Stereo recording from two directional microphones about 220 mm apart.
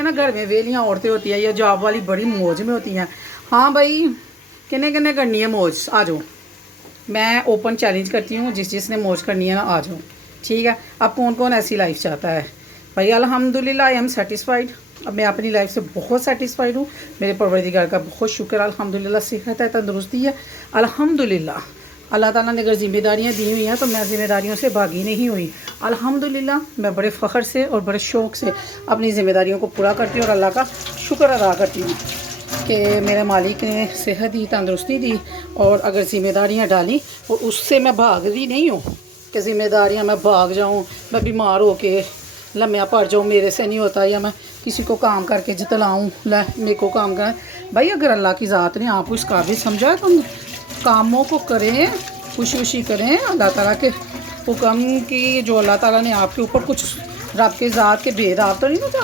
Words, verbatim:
ना घर में वेलियाँ औरतें होती है या जॉब वाली बड़ी मौज में होती हैं। हाँ भाई किन्ने किन्ने करनी है मौज, आ जाओ। मैं ओपन चैलेंज करती हूँ, जिस जिसने मौज करनी है ना आ जाओ, ठीक है। अब कौन कौन ऐसी लाइफ चाहता है भाई। अल्हम्दुलिल्लाह आई एम सेटिस्फाइड। अब मैं अपनी लाइफ से बहुत सेटिस्फाइड हूँ। मेरे परवरदिगार का बहुत शुक्र अल्हम्दुलिल्लाह, सेहत है, तंदुरुस्ती है अल्हम्दुलिल्लाह। अल्लाह ताला ने अगर ज़िम्मेदारियाँ दी हुई हैं तो मैं ज़िम्मेदारियों से भागी नहीं हुई अल्हम्दुलिल्लाह। मैं बड़े फ़ख्र से और बड़े शौक़ से अपनी ज़िम्मेदारियों को पूरा करती हूँ और अल्लाह का शुक्र अदा करती हूँ कि मेरे मालिक ने सेहत दी, तंदुरुस्ती दी। और अगर ज़िम्मेदारियाँ डाली और उससे मैं भागती नहीं हूँ कि ज़िम्मेदारियाँ मैं भाग जाऊँ, मैं बीमार हो के लम्हा पड़ जाऊँ, मेरे से नहीं होता, या मैं किसी को काम करके जतलाऊँ ला मेरे को काम करें। भाई अगर अल्लाह की ज़ात ने आपको इस काबिल समझा तो कामों को करें, खुशी खुशी करें। अल्लाह ताला के हुक्म की जो अल्लाह ताला ने आपके ऊपर कुछ रब के ज़ात के भेद आप तो नहीं ना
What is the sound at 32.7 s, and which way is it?
Speech, 15° right (ahead or behind).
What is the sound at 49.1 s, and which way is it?
Speech, 30° right (ahead or behind).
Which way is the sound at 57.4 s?
15° right (ahead or behind).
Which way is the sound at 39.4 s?
15° right (ahead or behind).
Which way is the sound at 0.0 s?
10° right (ahead or behind).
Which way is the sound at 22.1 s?
20° right (ahead or behind).